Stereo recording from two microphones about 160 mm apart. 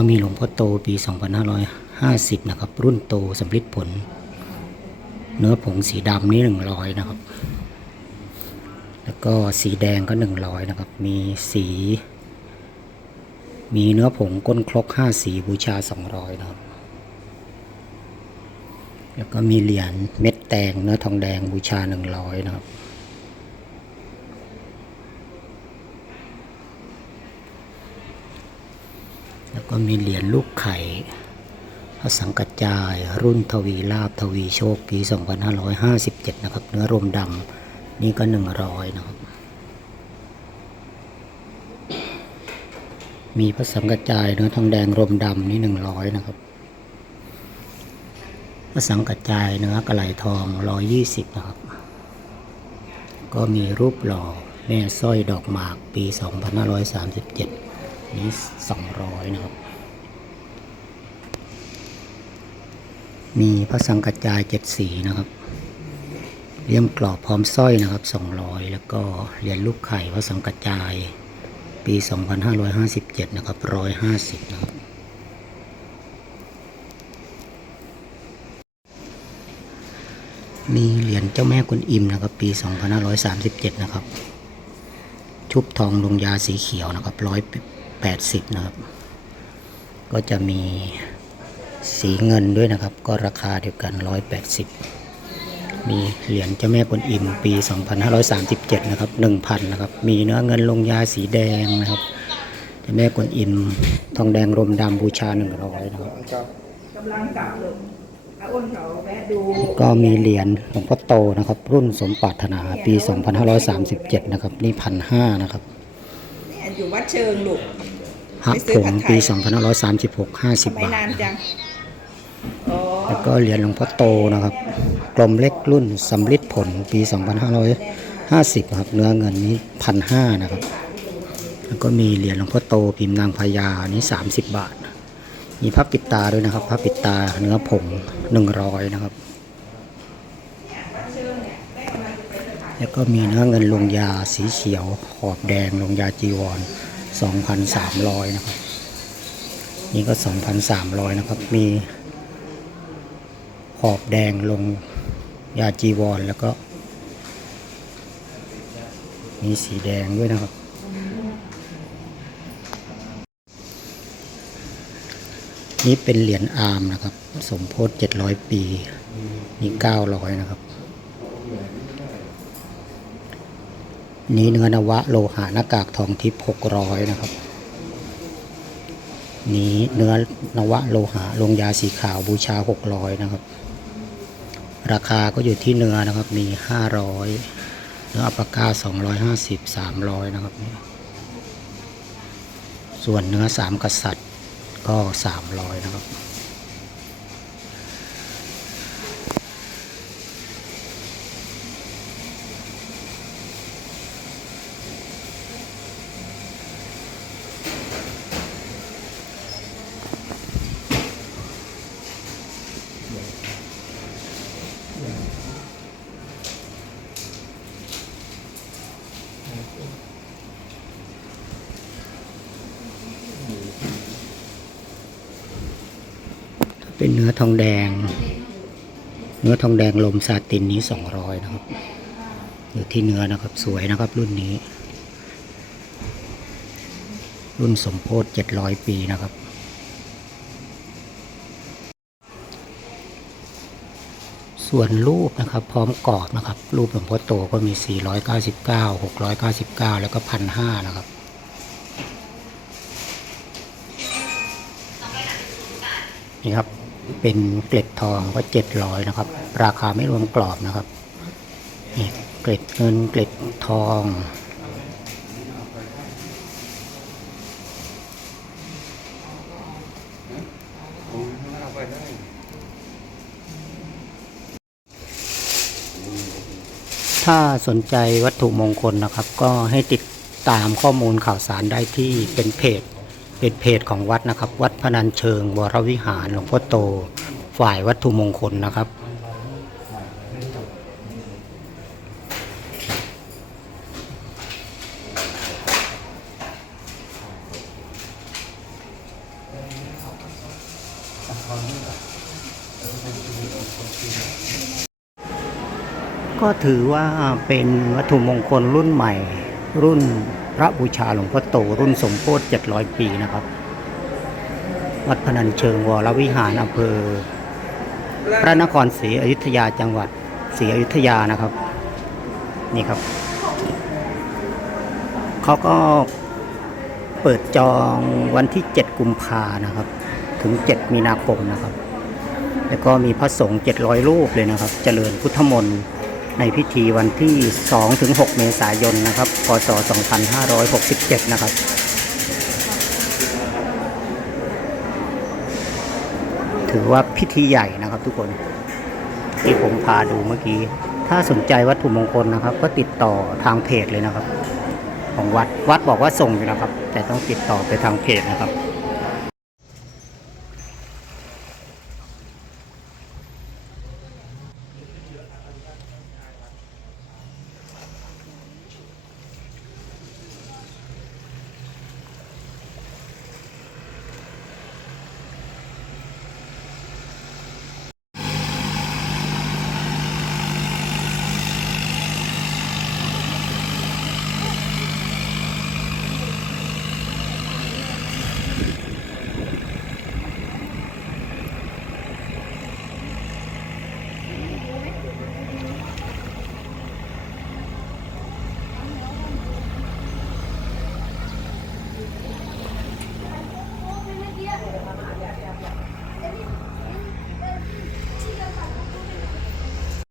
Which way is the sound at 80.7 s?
15° right (ahead or behind).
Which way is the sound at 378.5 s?
Centre (ahead or behind).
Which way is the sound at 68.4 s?
10° right (ahead or behind).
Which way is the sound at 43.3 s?
10° right (ahead or behind).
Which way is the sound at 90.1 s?
10° right (ahead or behind).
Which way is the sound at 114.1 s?
10° right (ahead or behind).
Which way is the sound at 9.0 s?
10° right (ahead or behind).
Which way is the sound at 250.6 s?
Centre (ahead or behind).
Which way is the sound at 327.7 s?
20° left (ahead or behind).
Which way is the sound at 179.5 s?
10° right (ahead or behind).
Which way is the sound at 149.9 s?
5° right (ahead or behind).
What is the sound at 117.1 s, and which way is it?
Speech, 55° right (ahead or behind).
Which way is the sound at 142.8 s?
10° right (ahead or behind).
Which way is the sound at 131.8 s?
10° right (ahead or behind).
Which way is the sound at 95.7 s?
10° right (ahead or behind).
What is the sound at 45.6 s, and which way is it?
Speech, 15° right (ahead or behind).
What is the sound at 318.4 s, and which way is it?
Speech, centre (ahead or behind).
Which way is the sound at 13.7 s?
5° right (ahead or behind).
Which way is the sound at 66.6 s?
20° right (ahead or behind).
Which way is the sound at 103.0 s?
10° right (ahead or behind).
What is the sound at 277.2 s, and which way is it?
Speech, 10° right (ahead or behind).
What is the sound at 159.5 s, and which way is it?
Speech, 5° right (ahead or behind).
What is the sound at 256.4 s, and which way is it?
Speech, 10° right (ahead or behind).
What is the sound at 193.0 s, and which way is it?
Speech, centre (ahead or behind).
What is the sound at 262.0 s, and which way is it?
Speech, 15° right (ahead or behind).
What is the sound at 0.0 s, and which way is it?
Speech, 10° right (ahead or behind).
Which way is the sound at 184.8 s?
Centre (ahead or behind).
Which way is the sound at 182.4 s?
15° right (ahead or behind).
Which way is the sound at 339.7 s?
15° right (ahead or behind).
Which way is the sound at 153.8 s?
5° right (ahead or behind).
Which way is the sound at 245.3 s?
10° right (ahead or behind).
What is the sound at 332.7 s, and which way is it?
Speech, 10° right (ahead or behind).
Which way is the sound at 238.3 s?
15° right (ahead or behind).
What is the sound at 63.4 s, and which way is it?
Speech, 20° right (ahead or behind).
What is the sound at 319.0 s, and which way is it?
Speech, centre (ahead or behind).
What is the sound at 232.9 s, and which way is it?
Speech, 5° right (ahead or behind).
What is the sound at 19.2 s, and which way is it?
Speech, 15° right (ahead or behind).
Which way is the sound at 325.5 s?
5° right (ahead or behind).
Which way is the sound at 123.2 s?
10° right (ahead or behind).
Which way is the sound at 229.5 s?
10° right (ahead or behind).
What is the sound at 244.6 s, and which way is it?
Speech, 10° right (ahead or behind).